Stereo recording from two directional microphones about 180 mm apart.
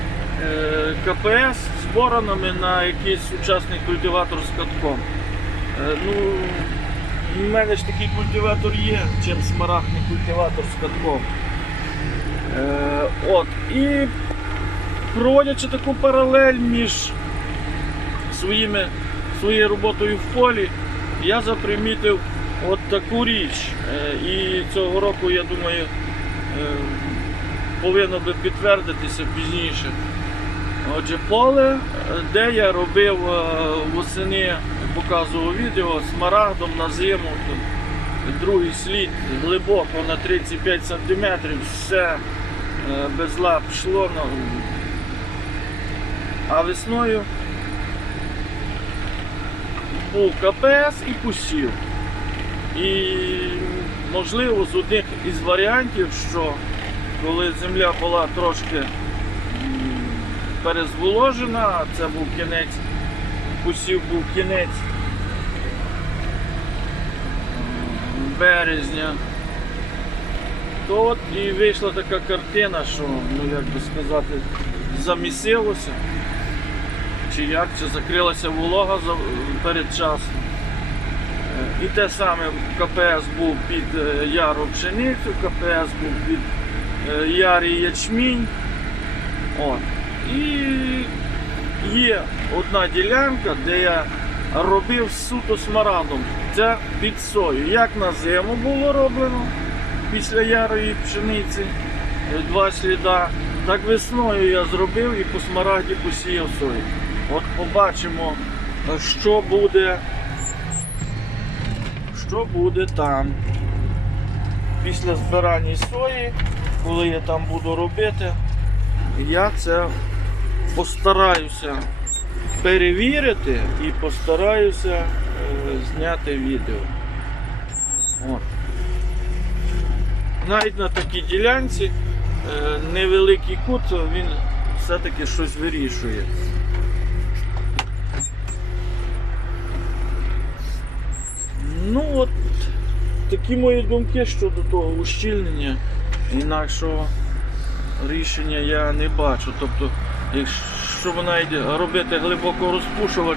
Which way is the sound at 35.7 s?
5° left (ahead or behind).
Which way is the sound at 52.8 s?
5° left (ahead or behind).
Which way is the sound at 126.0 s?
Centre (ahead or behind).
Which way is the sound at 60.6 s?
5° left (ahead or behind).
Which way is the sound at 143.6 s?
25° right (ahead or behind).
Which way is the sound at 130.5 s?
5° left (ahead or behind).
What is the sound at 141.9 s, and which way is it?
Speech, 10° left (ahead or behind).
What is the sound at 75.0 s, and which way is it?
Speech, centre (ahead or behind).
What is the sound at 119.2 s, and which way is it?
Speech, 20° left (ahead or behind).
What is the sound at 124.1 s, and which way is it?
Speech, 10° right (ahead or behind).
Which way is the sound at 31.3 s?
5° left (ahead or behind).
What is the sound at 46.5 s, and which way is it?
Speech, centre (ahead or behind).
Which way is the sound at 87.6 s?
10° left (ahead or behind).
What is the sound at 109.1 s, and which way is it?
Speech, 10° left (ahead or behind).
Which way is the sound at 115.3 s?
15° left (ahead or behind).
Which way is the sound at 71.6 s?
5° left (ahead or behind).